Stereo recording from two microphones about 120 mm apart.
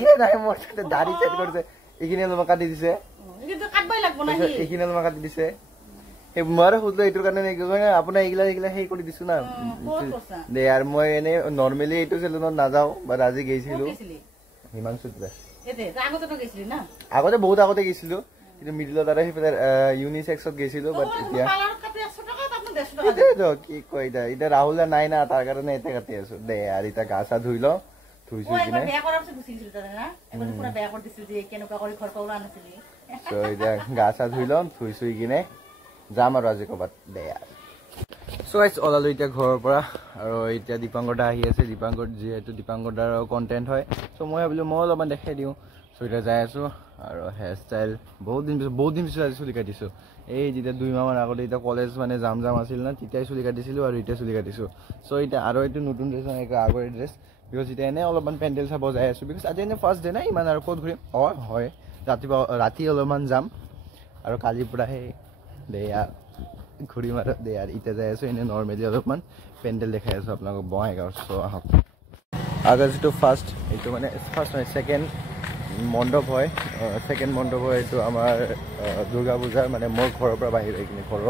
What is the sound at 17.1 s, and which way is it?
A man's voice, 20° left (ahead or behind).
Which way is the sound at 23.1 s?
25° left (ahead or behind).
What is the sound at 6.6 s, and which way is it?
A man's voice, 25° left (ahead or behind).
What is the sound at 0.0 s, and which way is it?
A man's voice, 30° left (ahead or behind).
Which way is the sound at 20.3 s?
25° left (ahead or behind).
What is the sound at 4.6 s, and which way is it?
Speech, 15° left (ahead or behind).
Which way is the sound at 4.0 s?
5° left (ahead or behind).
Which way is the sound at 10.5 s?
20° left (ahead or behind).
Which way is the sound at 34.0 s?
25° left (ahead or behind).